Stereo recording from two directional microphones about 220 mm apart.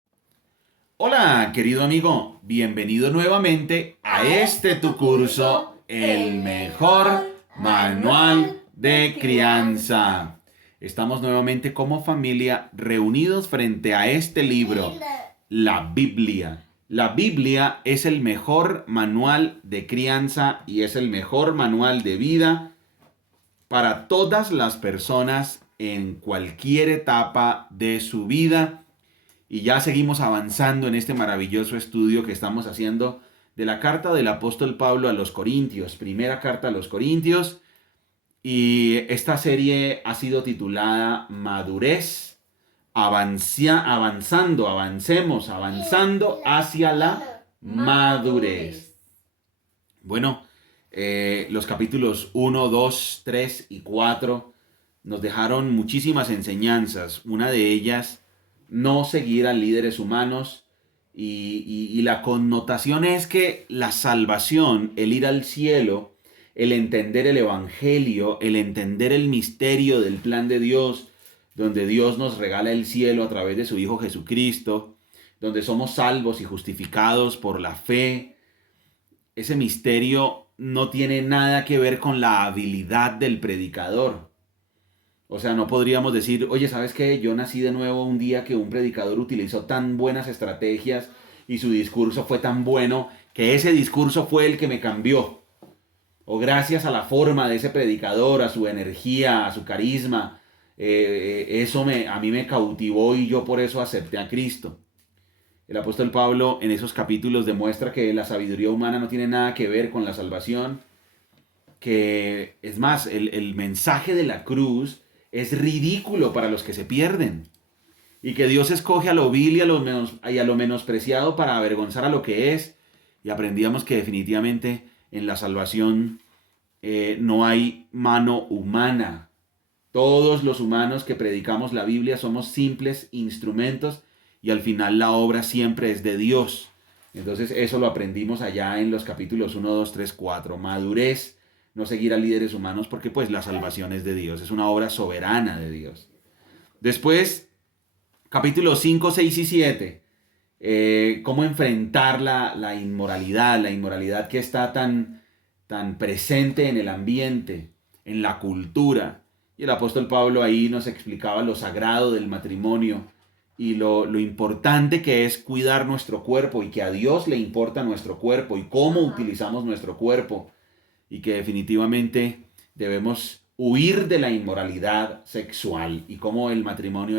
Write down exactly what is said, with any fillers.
Hola, querido amigo, bienvenido nuevamente a este tu curso, el mejor manual de crianza. Estamos nuevamente como familia reunidos frente a este libro, la Biblia. La Biblia es el mejor manual de crianza y es el mejor manual de vida para todas las personas en cualquier etapa de su vida. Y ya seguimos avanzando en este maravilloso estudio que estamos haciendo de la carta del apóstol Pablo a los Corintios, primera carta a los Corintios. Y esta serie ha sido titulada Madurez, avancia, avanzando, avancemos, avanzando hacia la madurez. Bueno, eh, los capítulos uno, dos, tres y cuatro nos dejaron muchísimas enseñanzas. Una de ellas, no seguir a líderes humanos, y, y, y la connotación es que la salvación, el ir al cielo, el entender el evangelio, el entender el misterio del plan de Dios, donde Dios nos regala el cielo a través de su Hijo Jesucristo, donde somos salvos y justificados por la fe. Ese misterio no tiene nada que ver con la habilidad del predicador. O sea, no podríamos decir, oye, ¿sabes qué? Yo nací de nuevo un día que un predicador utilizó tan buenas estrategias y su discurso fue tan bueno que ese discurso fue el que me cambió. O gracias a la forma de ese predicador, a su energía, a su carisma, eh, eso me, a mí me cautivó y yo por eso acepté a Cristo. El apóstol Pablo en esos capítulos demuestra que la sabiduría humana no tiene nada que ver con la salvación. Que es más, el, el mensaje de la cruz es ridículo para los que se pierden. Y que Dios escoge a lo vil y a lo, menos, y a lo menospreciado para avergonzar a lo que es. Y aprendíamos que definitivamente en la salvación eh, no hay mano humana. Todos los humanos que predicamos la Biblia somos simples instrumentos y al final la obra siempre es de Dios. Entonces eso lo aprendimos allá en los capítulos uno, dos, tres, cuatro. Madurez. No seguir a líderes humanos porque pues la salvación es de Dios, es una obra soberana de Dios. Después, capítulos cinco, seis y siete, eh, cómo enfrentar la, la inmoralidad, la inmoralidad que está tan, tan presente en el ambiente, en la cultura. Y el apóstol Pablo ahí nos explicaba lo sagrado del matrimonio y lo, lo importante que es cuidar nuestro cuerpo y que a Dios le importa nuestro cuerpo y cómo utilizamos nuestro cuerpo. Y que definitivamente debemos huir de la inmoralidad sexual y cómo el matrimonio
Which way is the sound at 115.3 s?
40° right (ahead or behind).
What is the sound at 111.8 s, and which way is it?
Speech, 40° right (ahead or behind).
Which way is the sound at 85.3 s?
40° right (ahead or behind).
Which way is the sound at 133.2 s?
40° right (ahead or behind).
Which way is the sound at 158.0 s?
45° right (ahead or behind).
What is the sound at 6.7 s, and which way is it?
Speech, 40° right (ahead or behind).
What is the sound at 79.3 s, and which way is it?
Speech, 45° right (ahead or behind).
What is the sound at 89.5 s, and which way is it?
Speech, 40° right (ahead or behind).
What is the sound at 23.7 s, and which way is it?
Speech, 45° right (ahead or behind).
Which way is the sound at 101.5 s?
40° right (ahead or behind).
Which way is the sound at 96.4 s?
40° right (ahead or behind).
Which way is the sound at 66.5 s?
40° right (ahead or behind).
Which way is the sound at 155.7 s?
45° right (ahead or behind).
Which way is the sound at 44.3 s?
40° right (ahead or behind).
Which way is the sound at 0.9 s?
45° right (ahead or behind).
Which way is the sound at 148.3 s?
45° right (ahead or behind).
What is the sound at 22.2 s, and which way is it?
Speech, 45° right (ahead or behind).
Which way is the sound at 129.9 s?
40° right (ahead or behind).